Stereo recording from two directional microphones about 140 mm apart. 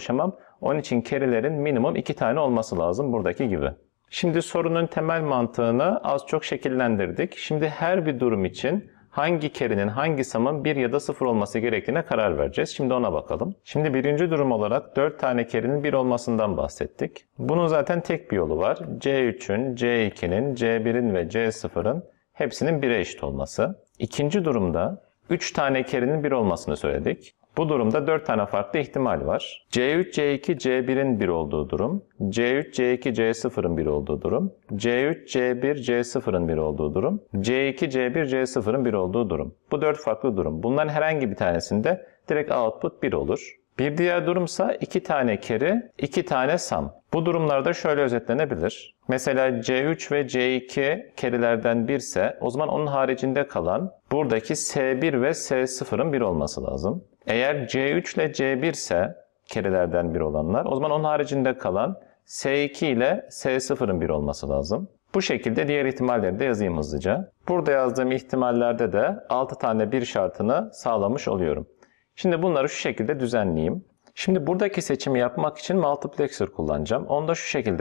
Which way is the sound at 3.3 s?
20° left (ahead or behind).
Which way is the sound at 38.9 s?
20° left (ahead or behind).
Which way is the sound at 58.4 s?
20° left (ahead or behind).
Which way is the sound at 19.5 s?
20° left (ahead or behind).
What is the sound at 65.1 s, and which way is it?
Speech, 20° left (ahead or behind).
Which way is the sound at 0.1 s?
20° left (ahead or behind).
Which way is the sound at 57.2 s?
20° left (ahead or behind).